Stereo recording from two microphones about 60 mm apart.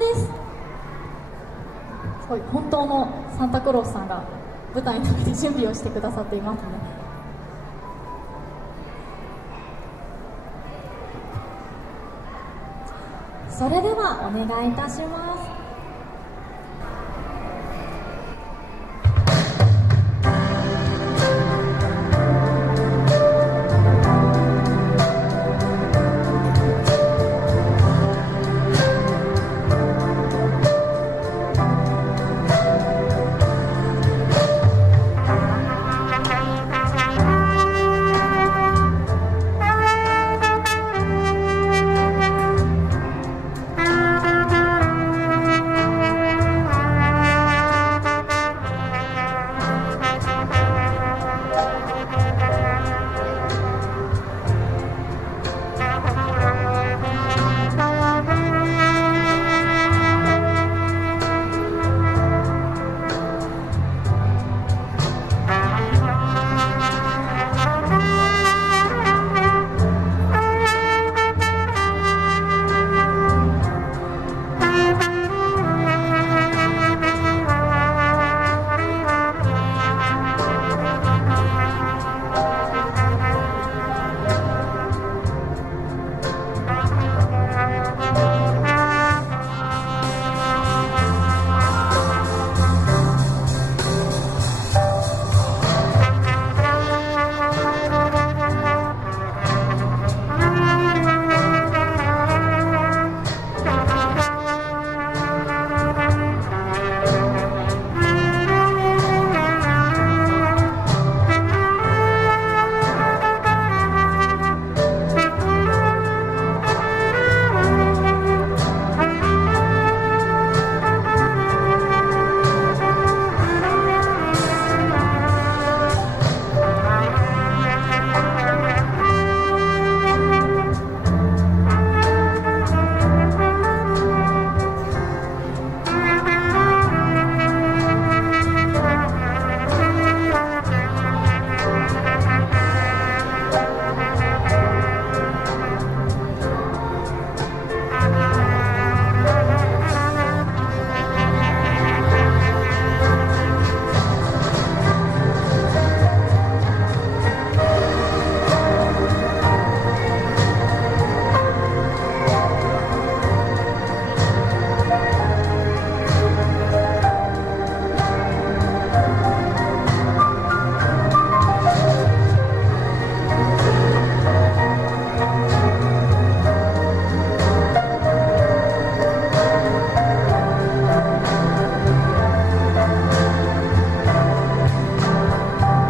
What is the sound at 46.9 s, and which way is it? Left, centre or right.
Trumpet, centre.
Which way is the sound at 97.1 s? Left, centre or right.
Centre.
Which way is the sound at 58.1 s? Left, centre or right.
Centre.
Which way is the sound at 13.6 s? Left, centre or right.
Left.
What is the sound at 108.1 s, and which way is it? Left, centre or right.
Music, centre.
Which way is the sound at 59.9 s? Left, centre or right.
Centre.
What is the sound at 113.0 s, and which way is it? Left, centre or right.
Music, centre.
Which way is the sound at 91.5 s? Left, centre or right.
Left.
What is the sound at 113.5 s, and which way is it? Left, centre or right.
Trumpet, centre.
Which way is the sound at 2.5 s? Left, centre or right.
Left.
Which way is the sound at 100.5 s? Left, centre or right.
Centre.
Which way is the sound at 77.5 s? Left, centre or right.
Centre.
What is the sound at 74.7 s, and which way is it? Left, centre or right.
Music, centre.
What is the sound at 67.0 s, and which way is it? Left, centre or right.
Trumpet, centre.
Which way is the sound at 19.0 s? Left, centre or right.
Left.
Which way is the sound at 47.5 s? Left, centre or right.
Centre.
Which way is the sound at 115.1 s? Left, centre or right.
Centre.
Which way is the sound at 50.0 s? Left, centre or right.
Centre.